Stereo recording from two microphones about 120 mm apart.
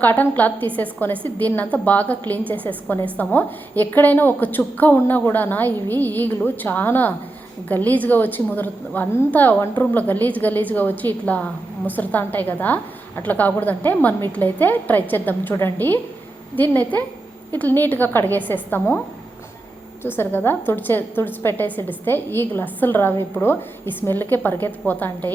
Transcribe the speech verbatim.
Cotton cloth తీసేసుకొనేసి దీన్నంతా బాగా clean చేసేసుకొనేస్తాము. ఎక్కడైనా ఒక చుక్క ఉన్నా కూడా ఇవి ఈగలు చాలా గలీజ్గా వచ్చి ముదురు అంతా వంట రూమ్లో గలీజ్ గలీజ్గా వచ్చి ఇట్లా ముసురుతూ ఉంటాయి కదా, అట్లా కాకూడదంటే మనం ఇట్లయితే ట్రై చేద్దాం. చూడండి, దీన్నైతే ఇట్లా నీట్గా కడిగేసేస్తాము. చూసారు కదా, తుడిచే తుడిచి పెట్టేసి ఇడిస్తే ఈగలు అస్సలు రావు. ఇప్పుడు ఈ స్మెల్కే పరిగెత్తిపోతూ ఉంటాయి.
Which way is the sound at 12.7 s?
15° left (ahead or behind).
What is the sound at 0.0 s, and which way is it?
A woman's voice, 15° left (ahead or behind).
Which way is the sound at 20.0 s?
15° left (ahead or behind).